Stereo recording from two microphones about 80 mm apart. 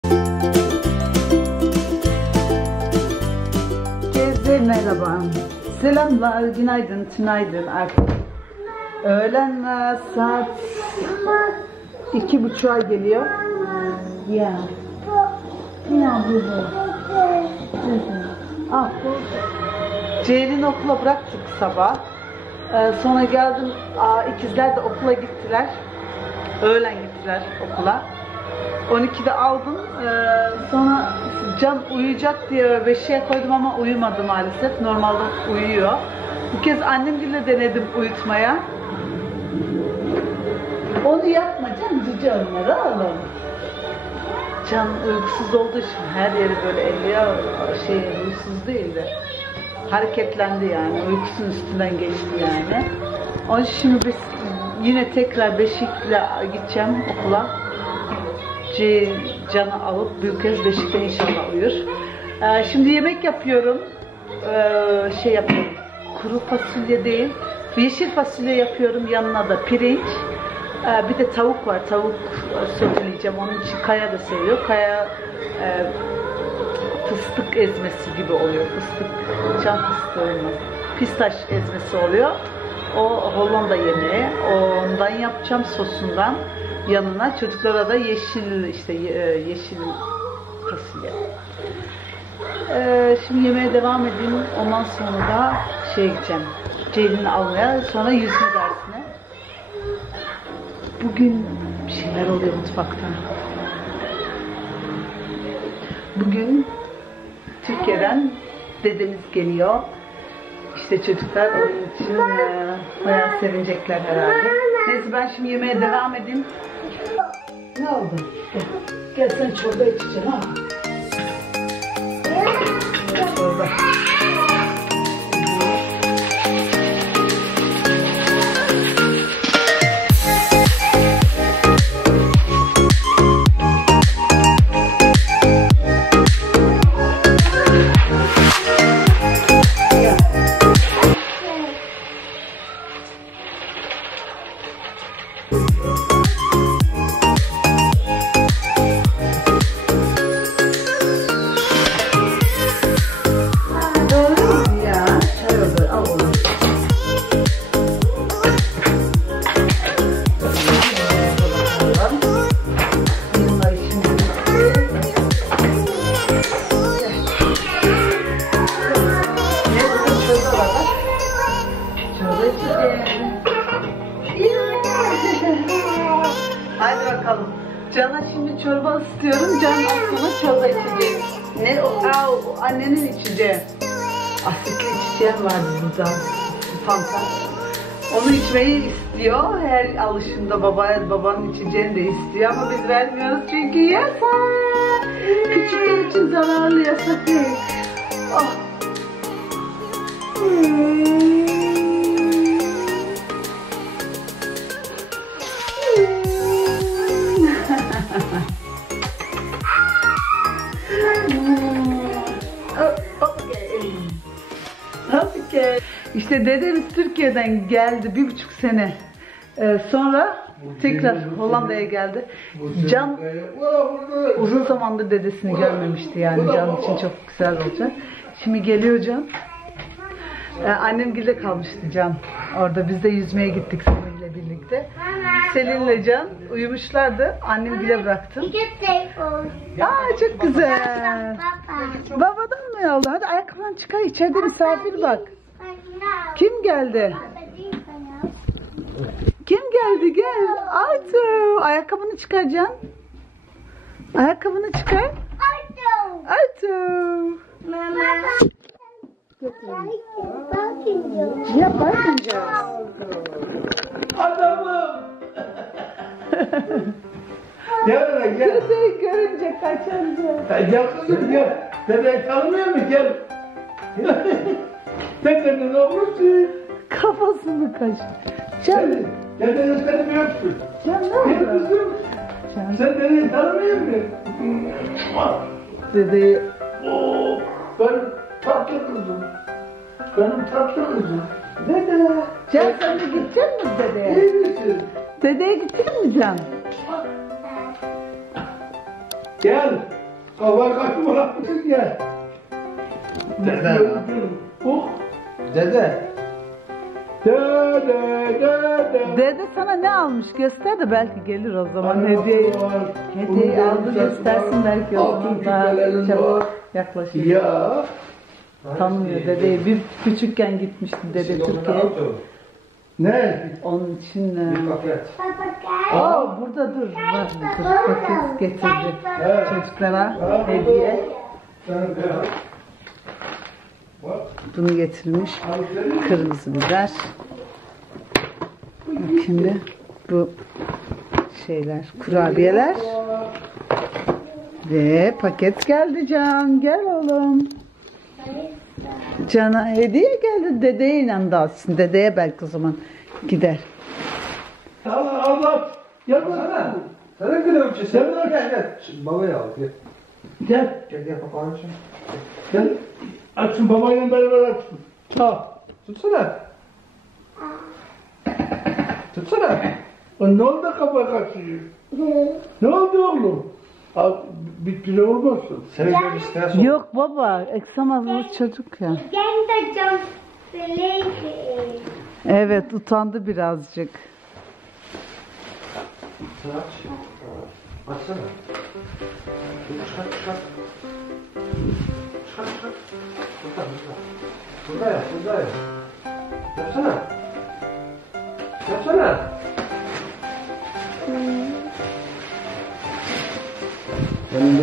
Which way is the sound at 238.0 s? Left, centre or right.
Centre.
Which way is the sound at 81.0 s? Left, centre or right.
Centre.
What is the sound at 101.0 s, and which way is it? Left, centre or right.
A woman's voice, right.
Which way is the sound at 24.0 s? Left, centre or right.
Right.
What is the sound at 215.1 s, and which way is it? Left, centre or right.
A man's voice, right.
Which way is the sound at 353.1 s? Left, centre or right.
Centre.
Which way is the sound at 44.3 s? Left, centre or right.
Right.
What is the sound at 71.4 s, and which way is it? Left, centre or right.
Speech, right.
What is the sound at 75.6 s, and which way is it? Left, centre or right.
Music, right.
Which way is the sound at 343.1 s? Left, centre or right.
Right.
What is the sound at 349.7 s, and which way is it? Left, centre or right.
Speech, centre.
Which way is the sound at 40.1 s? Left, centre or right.
Right.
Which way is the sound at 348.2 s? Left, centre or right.
Right.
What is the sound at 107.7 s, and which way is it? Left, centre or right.
Speech, right.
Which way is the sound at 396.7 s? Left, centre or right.
Centre.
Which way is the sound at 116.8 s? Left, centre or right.
Right.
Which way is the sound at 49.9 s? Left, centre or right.
Right.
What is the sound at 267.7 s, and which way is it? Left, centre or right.
A woman's voice, right.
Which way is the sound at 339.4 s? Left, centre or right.
Right.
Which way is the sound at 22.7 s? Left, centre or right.
Right.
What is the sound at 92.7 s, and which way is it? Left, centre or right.
Speech, right.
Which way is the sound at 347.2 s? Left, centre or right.
Right.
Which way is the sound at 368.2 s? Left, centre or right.
Right.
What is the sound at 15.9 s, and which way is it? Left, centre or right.
Speech, right.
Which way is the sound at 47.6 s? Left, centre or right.
Right.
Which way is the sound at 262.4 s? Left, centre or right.
Centre.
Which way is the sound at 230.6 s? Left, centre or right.
Centre.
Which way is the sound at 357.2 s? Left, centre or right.
Right.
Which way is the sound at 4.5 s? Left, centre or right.
Centre.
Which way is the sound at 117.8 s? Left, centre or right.
Right.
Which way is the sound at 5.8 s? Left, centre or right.
Right.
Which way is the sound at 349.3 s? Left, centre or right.
Centre.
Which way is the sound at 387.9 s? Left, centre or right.
Centre.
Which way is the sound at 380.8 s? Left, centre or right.
Right.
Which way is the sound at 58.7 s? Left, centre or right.
Right.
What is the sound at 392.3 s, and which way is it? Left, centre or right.
Music, right.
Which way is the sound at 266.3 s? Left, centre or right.
Right.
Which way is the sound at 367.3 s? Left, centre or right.
Right.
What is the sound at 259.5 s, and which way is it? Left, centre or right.
A child's voice, left.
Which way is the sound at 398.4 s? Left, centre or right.
Right.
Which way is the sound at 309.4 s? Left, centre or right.
Right.